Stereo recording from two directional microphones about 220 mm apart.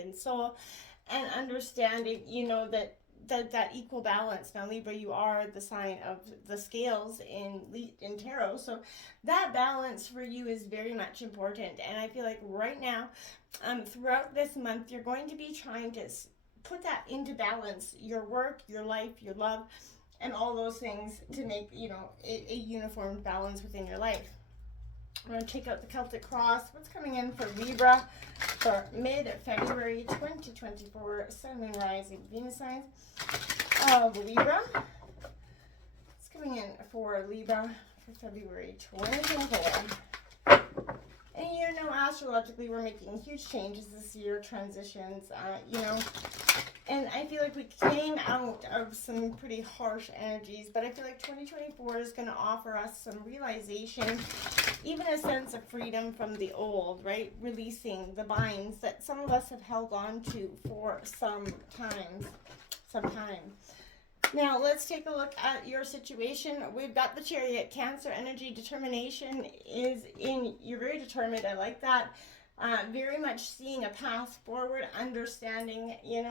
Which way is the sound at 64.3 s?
35° left (ahead or behind).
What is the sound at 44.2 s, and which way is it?
A woman's voice, 30° left (ahead or behind).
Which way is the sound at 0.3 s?
30° left (ahead or behind).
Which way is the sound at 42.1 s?
30° left (ahead or behind).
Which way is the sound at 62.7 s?
35° left (ahead or behind).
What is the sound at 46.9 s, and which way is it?
A woman's voice, 30° left (ahead or behind).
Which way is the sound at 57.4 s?
35° left (ahead or behind).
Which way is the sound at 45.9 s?
15° left (ahead or behind).